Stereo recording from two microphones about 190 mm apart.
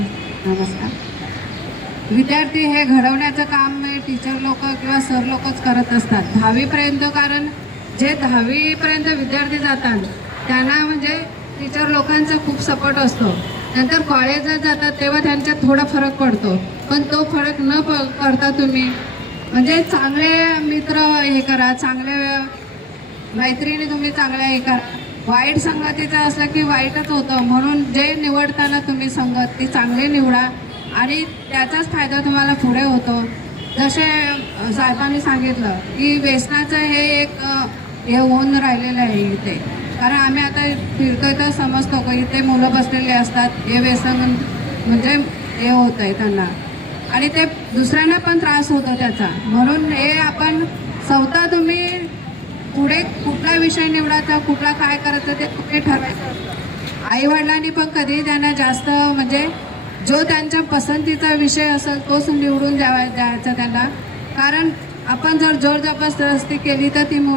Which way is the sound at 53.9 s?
50° right (ahead or behind).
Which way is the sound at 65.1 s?
50° right (ahead or behind).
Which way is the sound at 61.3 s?
50° right (ahead or behind).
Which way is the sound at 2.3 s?
45° right (ahead or behind).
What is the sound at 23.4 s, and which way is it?
A woman's voice, 50° right (ahead or behind).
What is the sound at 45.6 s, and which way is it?
A woman's voice, 50° right (ahead or behind).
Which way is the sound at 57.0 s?
50° right (ahead or behind).